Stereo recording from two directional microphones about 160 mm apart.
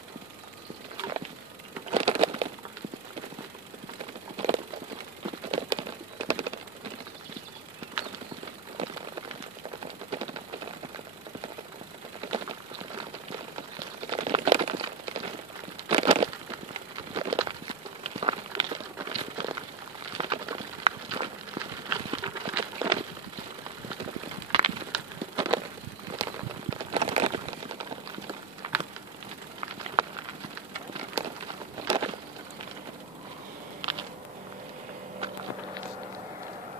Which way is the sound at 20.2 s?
35° right (ahead or behind).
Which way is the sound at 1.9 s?
35° right (ahead or behind).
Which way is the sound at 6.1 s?
35° right (ahead or behind).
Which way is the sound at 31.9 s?
35° right (ahead or behind).